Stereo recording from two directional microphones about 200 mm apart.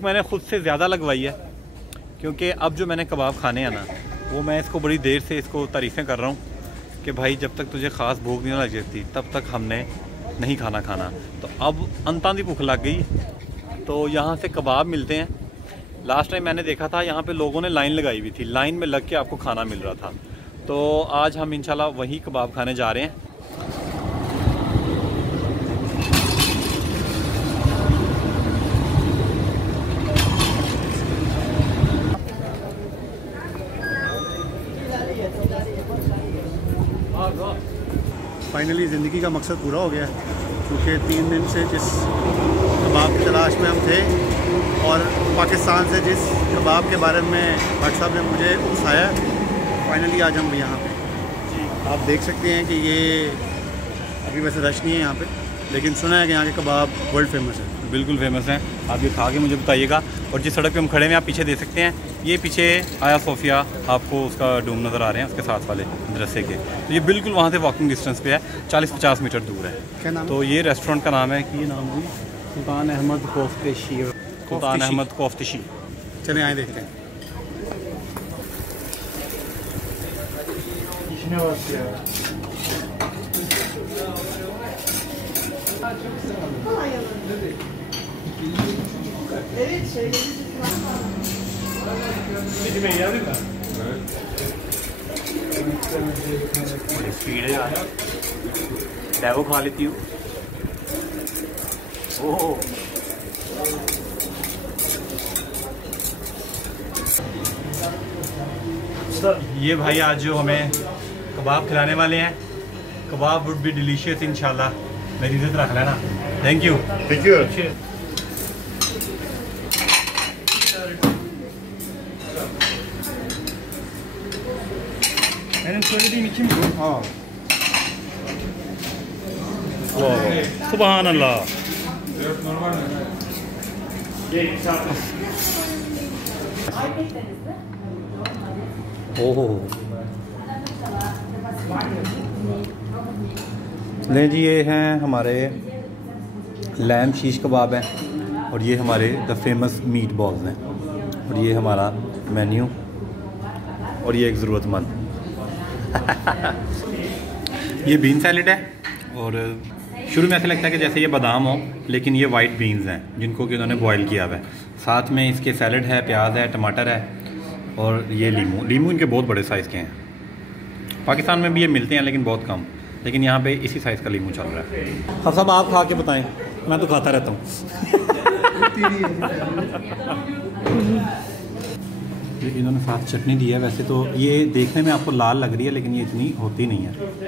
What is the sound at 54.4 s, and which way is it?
Speech, 20° right (ahead or behind).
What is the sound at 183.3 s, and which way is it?
Speech, 25° left (ahead or behind).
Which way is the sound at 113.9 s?
5° left (ahead or behind).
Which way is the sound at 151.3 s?
15° left (ahead or behind).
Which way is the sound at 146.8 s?
15° left (ahead or behind).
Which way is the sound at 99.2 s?
5° left (ahead or behind).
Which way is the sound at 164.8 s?
20° left (ahead or behind).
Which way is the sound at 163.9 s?
5° left (ahead or behind).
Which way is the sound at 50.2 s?
20° right (ahead or behind).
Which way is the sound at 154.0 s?
5° left (ahead or behind).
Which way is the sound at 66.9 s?
Centre (ahead or behind).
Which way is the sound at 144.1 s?
15° left (ahead or behind).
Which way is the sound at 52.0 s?
20° right (ahead or behind).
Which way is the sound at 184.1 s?
15° left (ahead or behind).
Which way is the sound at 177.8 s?
20° left (ahead or behind).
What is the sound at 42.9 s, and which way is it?
Speech, 15° right (ahead or behind).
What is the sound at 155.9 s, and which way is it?
A man's voice, 5° left (ahead or behind).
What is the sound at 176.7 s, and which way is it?
A man's voice, 40° left (ahead or behind).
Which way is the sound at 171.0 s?
10° left (ahead or behind).